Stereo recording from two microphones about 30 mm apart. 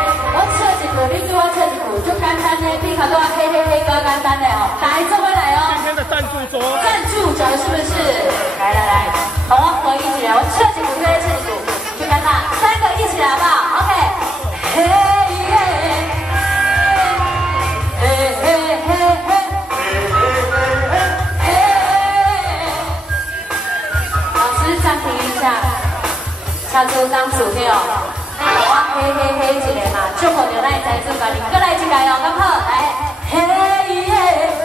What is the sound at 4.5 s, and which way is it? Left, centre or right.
Music, right.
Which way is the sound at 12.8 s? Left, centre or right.
Right.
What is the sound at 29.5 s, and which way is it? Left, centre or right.
Music, right.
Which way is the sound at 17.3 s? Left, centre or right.
Centre.